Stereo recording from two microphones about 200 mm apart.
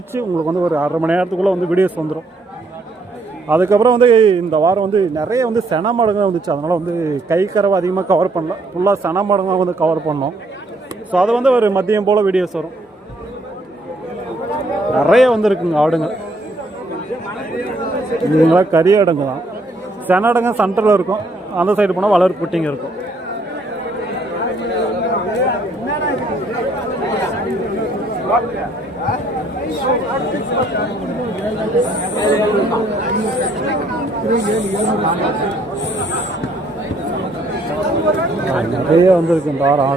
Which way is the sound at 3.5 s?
15° right (ahead or behind).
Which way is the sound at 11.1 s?
5° right (ahead or behind).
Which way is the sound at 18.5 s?
15° right (ahead or behind).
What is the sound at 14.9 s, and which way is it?
A man's voice, centre (ahead or behind).